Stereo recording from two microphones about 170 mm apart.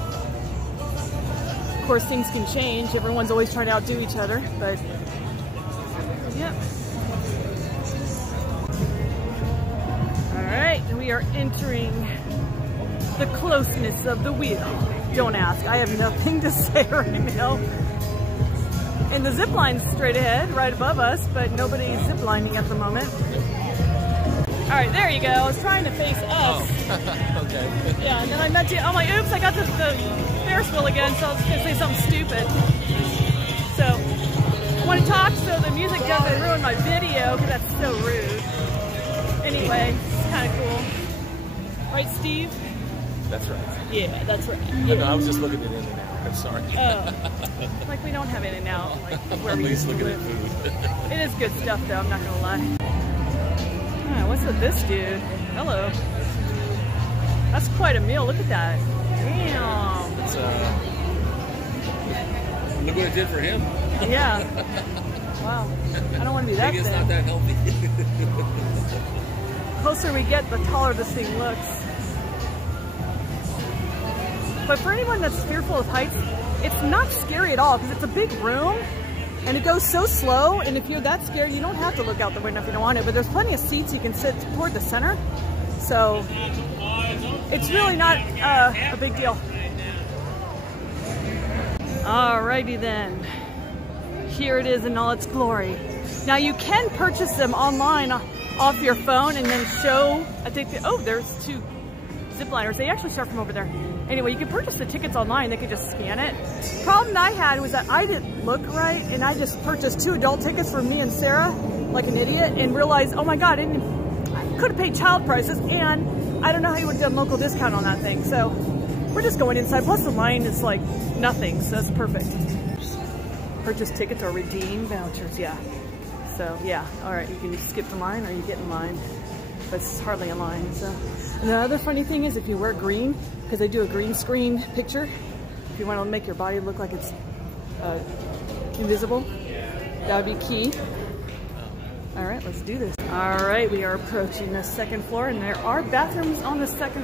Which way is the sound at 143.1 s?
5° left (ahead or behind).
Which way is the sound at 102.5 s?
10° left (ahead or behind).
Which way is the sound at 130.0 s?
15° left (ahead or behind).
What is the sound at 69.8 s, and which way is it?
Speech, 15° left (ahead or behind).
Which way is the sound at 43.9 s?
40° left (ahead or behind).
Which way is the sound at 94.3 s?
5° left (ahead or behind).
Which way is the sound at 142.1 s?
20° left (ahead or behind).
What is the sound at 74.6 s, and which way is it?
Speech, 15° left (ahead or behind).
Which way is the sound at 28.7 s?
5° left (ahead or behind).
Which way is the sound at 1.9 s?
25° left (ahead or behind).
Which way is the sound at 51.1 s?
10° left (ahead or behind).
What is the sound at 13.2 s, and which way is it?
Speech, 10° left (ahead or behind).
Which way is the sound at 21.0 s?
10° left (ahead or behind).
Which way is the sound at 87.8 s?
15° left (ahead or behind).